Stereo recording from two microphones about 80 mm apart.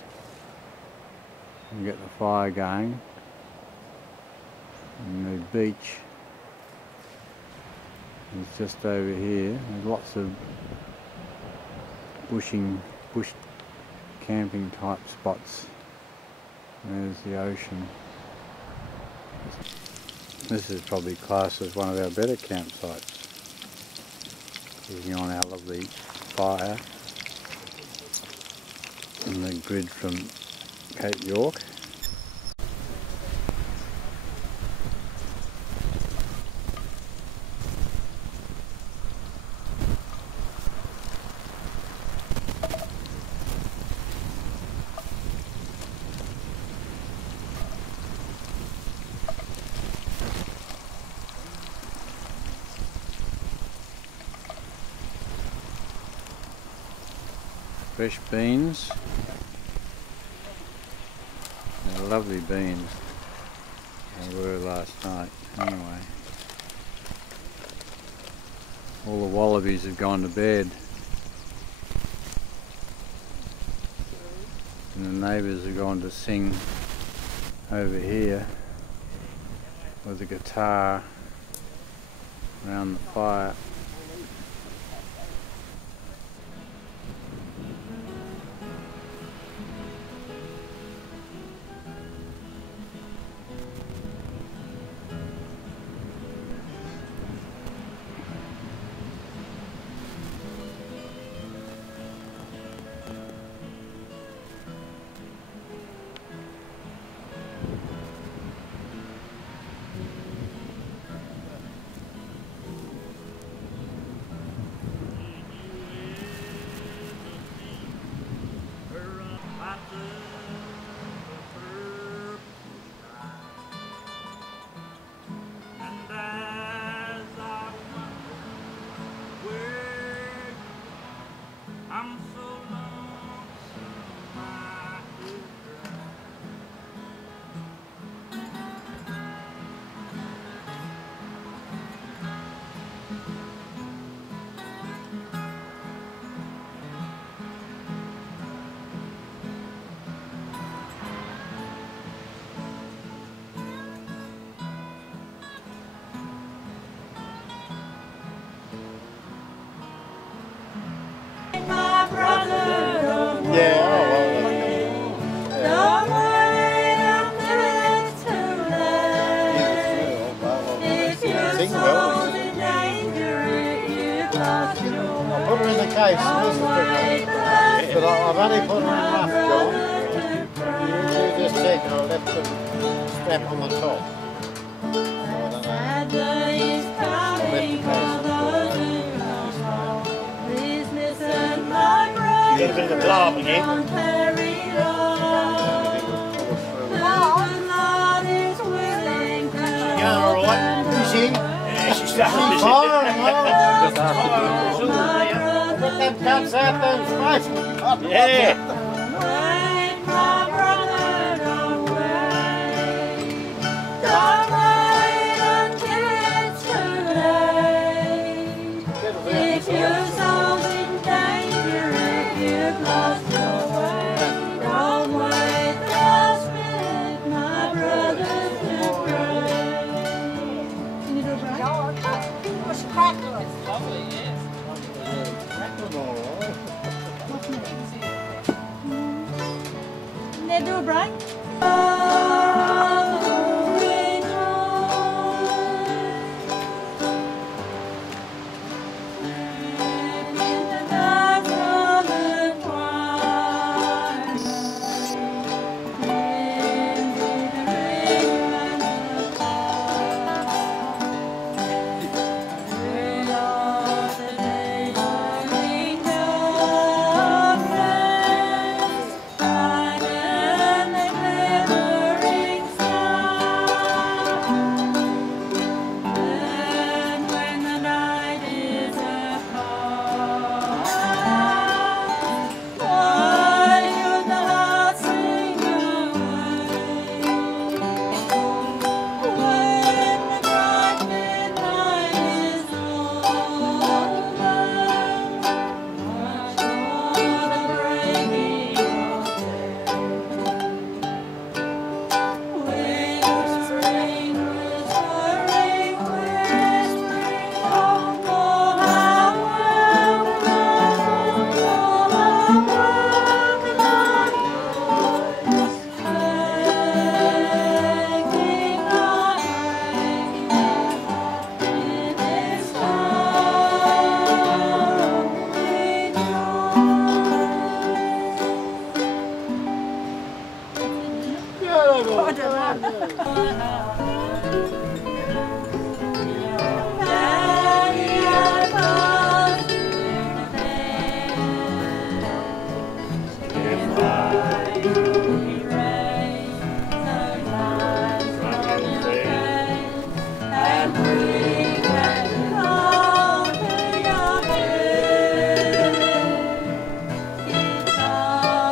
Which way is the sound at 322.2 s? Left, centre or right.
Centre.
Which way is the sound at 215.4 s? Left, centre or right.
Centre.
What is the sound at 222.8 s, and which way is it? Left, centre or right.
Music, right.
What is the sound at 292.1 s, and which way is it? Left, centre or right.
Music, centre.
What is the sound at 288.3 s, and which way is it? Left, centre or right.
Music, centre.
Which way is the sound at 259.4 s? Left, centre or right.
Centre.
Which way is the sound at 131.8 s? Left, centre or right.
Centre.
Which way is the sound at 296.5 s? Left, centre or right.
Centre.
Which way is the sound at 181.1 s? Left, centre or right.
Right.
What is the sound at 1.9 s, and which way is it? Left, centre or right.
Speech, right.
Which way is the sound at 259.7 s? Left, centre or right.
Right.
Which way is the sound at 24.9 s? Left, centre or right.
Centre.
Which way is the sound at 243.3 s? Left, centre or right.
Centre.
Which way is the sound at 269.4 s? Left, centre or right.
Right.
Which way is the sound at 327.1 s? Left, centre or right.
Right.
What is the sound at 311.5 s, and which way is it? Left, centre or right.
Music, right.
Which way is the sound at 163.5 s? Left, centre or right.
Right.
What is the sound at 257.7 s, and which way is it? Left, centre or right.
Music, centre.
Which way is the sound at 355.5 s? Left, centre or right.
Right.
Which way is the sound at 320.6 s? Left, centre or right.
Centre.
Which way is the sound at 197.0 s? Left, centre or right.
Centre.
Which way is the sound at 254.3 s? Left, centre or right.
Centre.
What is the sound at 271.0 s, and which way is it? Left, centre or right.
Music, centre.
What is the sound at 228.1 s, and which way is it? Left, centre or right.
Music, centre.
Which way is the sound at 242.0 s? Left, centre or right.
Right.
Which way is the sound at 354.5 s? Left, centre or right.
Centre.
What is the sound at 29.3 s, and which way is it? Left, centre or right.
Speech, centre.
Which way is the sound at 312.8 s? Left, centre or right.
Centre.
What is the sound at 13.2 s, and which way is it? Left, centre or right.
Speech, centre.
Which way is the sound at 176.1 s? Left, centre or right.
Centre.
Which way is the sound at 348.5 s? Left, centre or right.
Right.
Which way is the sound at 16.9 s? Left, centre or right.
Right.